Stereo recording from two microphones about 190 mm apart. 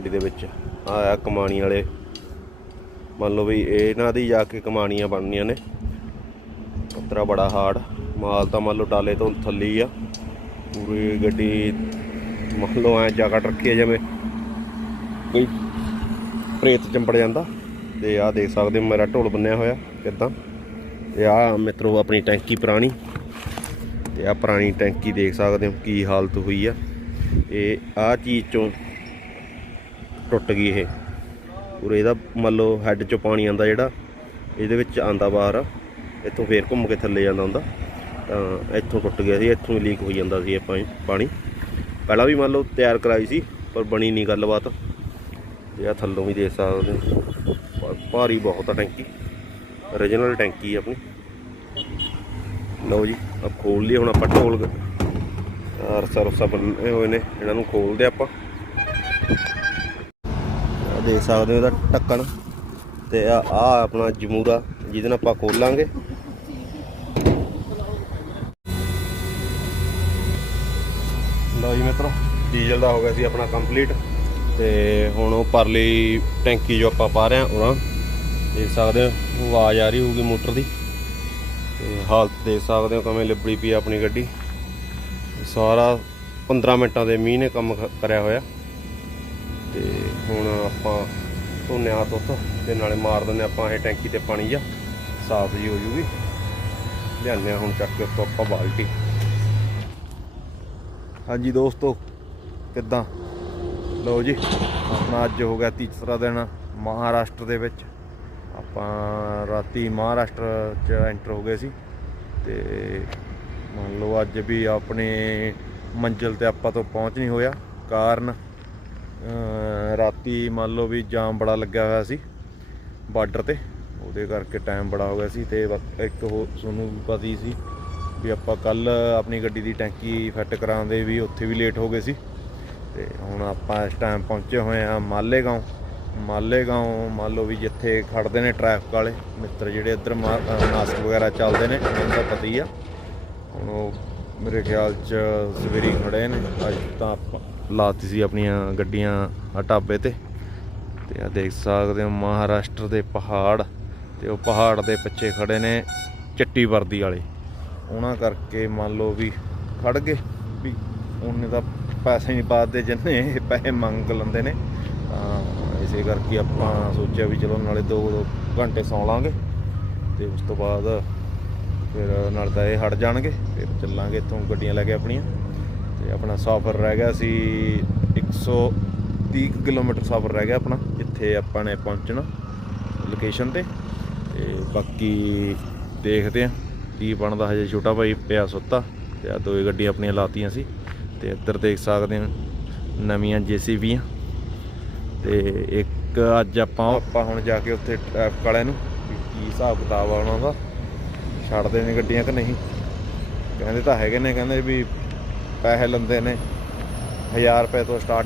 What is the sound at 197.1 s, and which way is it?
Speech, 15° left (ahead or behind).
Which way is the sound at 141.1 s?
20° left (ahead or behind).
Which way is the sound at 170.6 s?
20° left (ahead or behind).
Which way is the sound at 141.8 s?
Centre (ahead or behind).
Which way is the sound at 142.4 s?
20° left (ahead or behind).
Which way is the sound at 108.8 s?
15° left (ahead or behind).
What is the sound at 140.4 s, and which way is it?
Speech, centre (ahead or behind).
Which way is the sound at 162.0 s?
20° left (ahead or behind).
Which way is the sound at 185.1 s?
20° left (ahead or behind).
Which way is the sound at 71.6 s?
20° left (ahead or behind).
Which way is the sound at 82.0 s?
5° right (ahead or behind).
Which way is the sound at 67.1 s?
60° right (ahead or behind).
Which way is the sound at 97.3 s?
15° left (ahead or behind).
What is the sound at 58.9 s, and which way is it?
Music, 60° left (ahead or behind).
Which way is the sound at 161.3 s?
15° left (ahead or behind).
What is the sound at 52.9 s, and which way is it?
Speech, 15° left (ahead or behind).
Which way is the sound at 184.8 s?
40° left (ahead or behind).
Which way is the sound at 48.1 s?
15° left (ahead or behind).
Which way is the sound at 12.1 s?
55° left (ahead or behind).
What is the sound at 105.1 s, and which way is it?
Speech, 15° left (ahead or behind).